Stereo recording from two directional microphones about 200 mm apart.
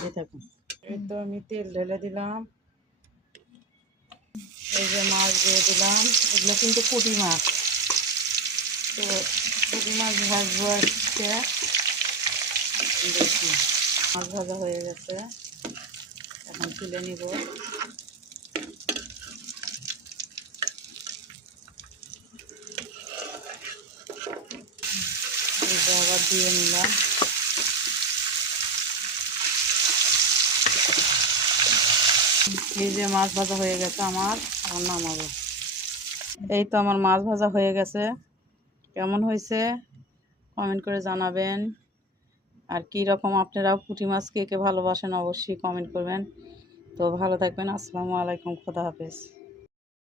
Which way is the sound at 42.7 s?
15° right (ahead or behind).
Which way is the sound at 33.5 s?
5° right (ahead or behind).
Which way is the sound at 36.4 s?
10° right (ahead or behind).